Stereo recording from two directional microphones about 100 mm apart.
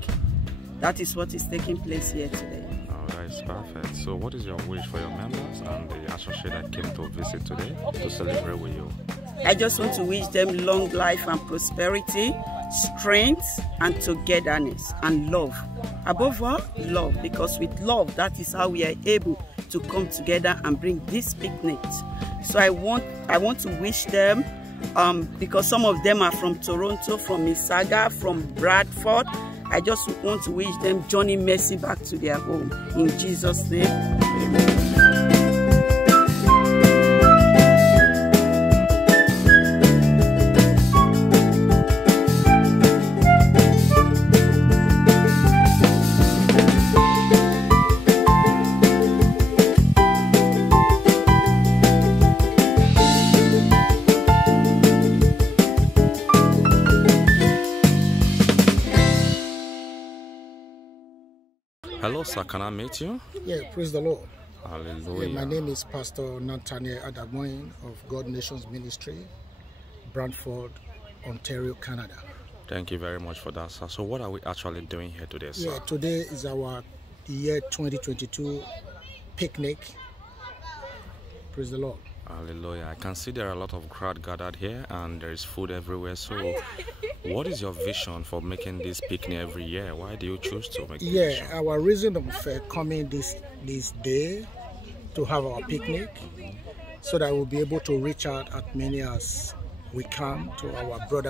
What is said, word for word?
That is what is taking place here today. Oh, that is perfect. So what is your wish for your members and the associate that came to visit today to celebrate with you? I just want to wish them long life and prosperity, strength and togetherness and love. Above all, love, because with love, that is how we are able to come together and bring this picnic. So I want I want to wish them, um, because some of them are from Toronto, from Mississauga, from Bradford. I just want to wish them journey mercy back to their home. In Jesus' name, amen. Hello, sir. Can I meet you? Yeah, praise the Lord. Hallelujah. Yeah, my name is Pastor Nathaniel Adamoyin of God Nations Ministry, Brantford, Ontario, Canada. Thank you very much for that, sir. So what are we actually doing here today, sir? Yeah, today is our year twenty twenty-two picnic. Praise the Lord. Hallelujah. I can see there are a lot of crowd gathered here and there is food everywhere. So what is your vision for making this picnic every year? Why do you choose to make yeah, this Yeah, our reason of uh, coming this, this day to have our picnic, so that we'll be able to reach out as many as we can to our brothers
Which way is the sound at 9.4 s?
15° left (ahead or behind).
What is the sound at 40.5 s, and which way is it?
Music, centre (ahead or behind).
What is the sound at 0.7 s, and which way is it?
Speech, 15° left (ahead or behind).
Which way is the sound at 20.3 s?
15° left (ahead or behind).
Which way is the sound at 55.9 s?
Centre (ahead or behind).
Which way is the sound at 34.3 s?
Centre (ahead or behind).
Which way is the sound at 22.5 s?
15° left (ahead or behind).